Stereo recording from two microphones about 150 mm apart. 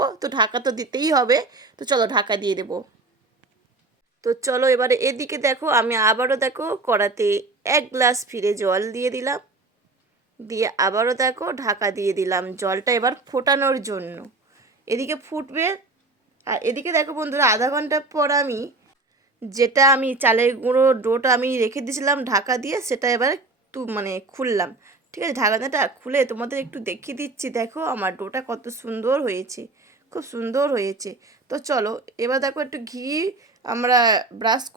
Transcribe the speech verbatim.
তো ঢাকা তো দিতেই হবে, তো চলো ঢাকা দিয়ে দেবো। তো চলো এবারে এদিকে দেখো আমি আবারও দেখো কড়াতে এক গ্লাস ফিরে জল দিয়ে দিলাম, দিয়ে আবারও দেখো ঢাকা দিয়ে দিলাম জলটা এবার ফোটানোর জন্য। এদিকে ফুটবে আর এদিকে দেখো বন্ধুরা আধা ঘন্টা পর আমি যেটা আমি চালের গুঁড়ো ডোটা আমি রেখে দিয়েছিলাম ঢাকা দিয়ে সেটা এবার তু মানে খুললাম। ঠিক আছে, ঢাকাটা খুলে তোমাদের একটু দেখিয়ে দিচ্ছি। দেখো আমার ডোটা কত সুন্দর হয়েছে, খুব সুন্দর হয়েছে। তো চলো এবার দেখো একটু ঘি আমরা ব্রাশ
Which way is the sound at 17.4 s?
20° right (ahead or behind).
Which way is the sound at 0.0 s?
25° right (ahead or behind).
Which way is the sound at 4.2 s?
20° right (ahead or behind).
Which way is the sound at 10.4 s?
20° right (ahead or behind).